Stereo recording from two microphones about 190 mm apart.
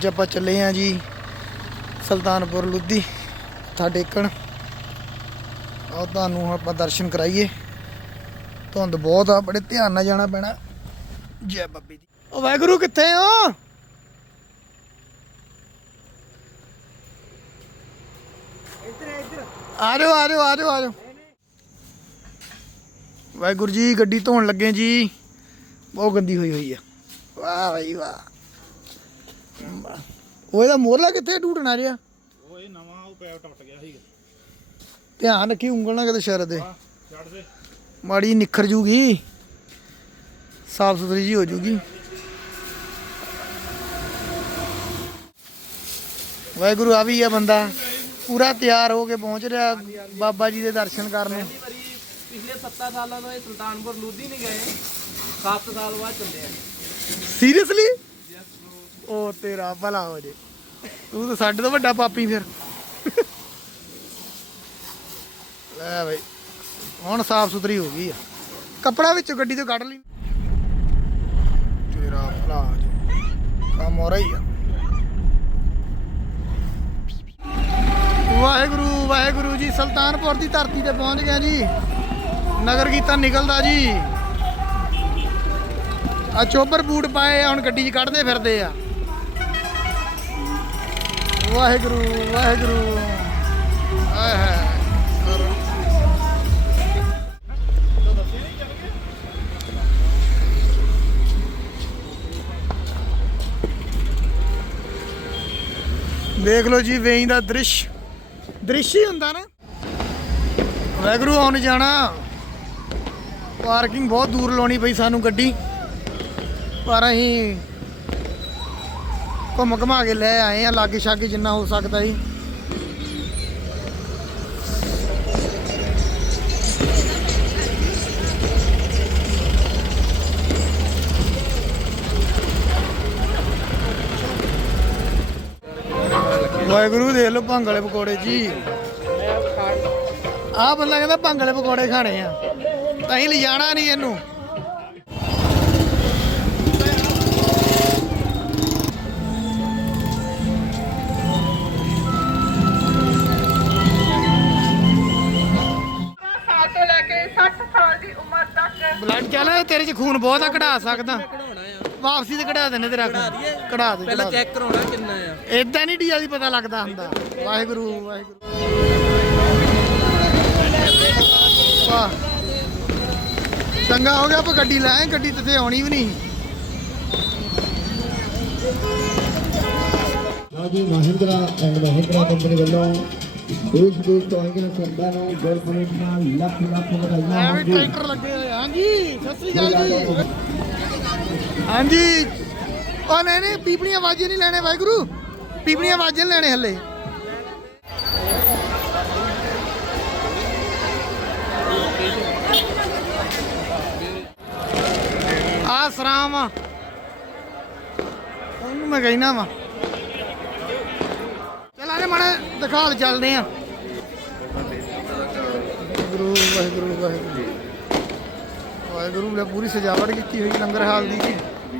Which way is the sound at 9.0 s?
25° right (ahead or behind).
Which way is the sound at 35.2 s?
30° right (ahead or behind).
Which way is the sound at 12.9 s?
20° right (ahead or behind).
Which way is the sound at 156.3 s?
45° right (ahead or behind).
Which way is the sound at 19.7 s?
15° right (ahead or behind).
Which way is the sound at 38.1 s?
15° right (ahead or behind).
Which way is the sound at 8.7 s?
Centre (ahead or behind).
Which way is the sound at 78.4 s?
10° right (ahead or behind).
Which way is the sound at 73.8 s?
5° right (ahead or behind).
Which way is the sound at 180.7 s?
40° left (ahead or behind).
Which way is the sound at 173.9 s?
15° right (ahead or behind).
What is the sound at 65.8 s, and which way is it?
Speech, centre (ahead or behind).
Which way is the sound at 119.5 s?
15° right (ahead or behind).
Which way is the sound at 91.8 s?
70° right (ahead or behind).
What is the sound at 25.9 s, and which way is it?
A man's voice, 10° left (ahead or behind).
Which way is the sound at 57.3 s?
10° right (ahead or behind).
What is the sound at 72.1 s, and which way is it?
Vehicle, 5° right (ahead or behind).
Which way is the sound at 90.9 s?
55° right (ahead or behind).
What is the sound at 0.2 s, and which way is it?
Speech, 5° right (ahead or behind).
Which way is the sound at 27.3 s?
15° right (ahead or behind).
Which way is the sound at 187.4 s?
15° right (ahead or behind).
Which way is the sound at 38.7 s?
35° right (ahead or behind).